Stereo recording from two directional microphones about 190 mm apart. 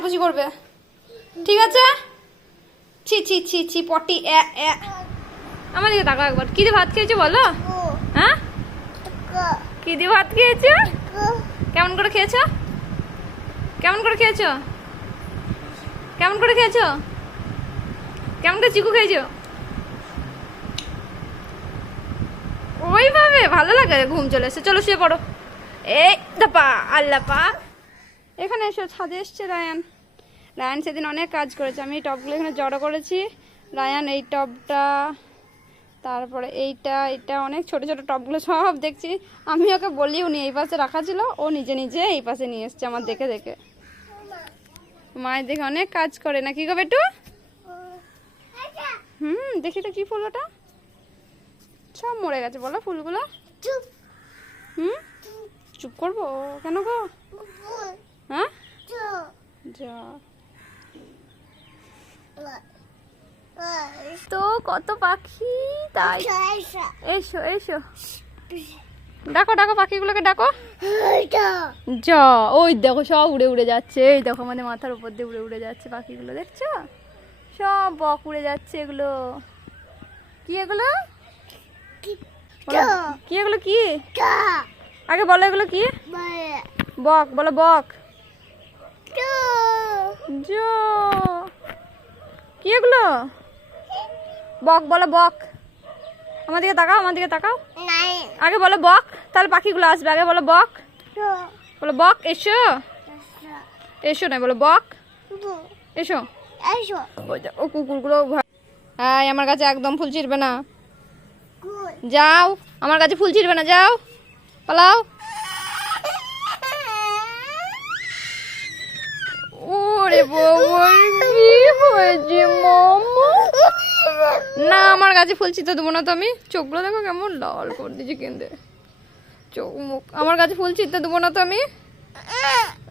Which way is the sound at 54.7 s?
Centre (ahead or behind).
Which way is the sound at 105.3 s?
25° right (ahead or behind).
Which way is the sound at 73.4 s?
20° left (ahead or behind).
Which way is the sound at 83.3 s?
5° right (ahead or behind).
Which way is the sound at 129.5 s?
5° left (ahead or behind).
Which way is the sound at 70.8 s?
20° right (ahead or behind).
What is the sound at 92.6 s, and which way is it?
Speech, 10° right (ahead or behind).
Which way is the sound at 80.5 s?
15° right (ahead or behind).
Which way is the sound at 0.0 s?
Centre (ahead or behind).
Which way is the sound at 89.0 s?
20° right (ahead or behind).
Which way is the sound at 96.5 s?
15° right (ahead or behind).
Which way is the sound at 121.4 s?
Centre (ahead or behind).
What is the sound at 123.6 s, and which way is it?
Speech, 20° left (ahead or behind).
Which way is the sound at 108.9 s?
Centre (ahead or behind).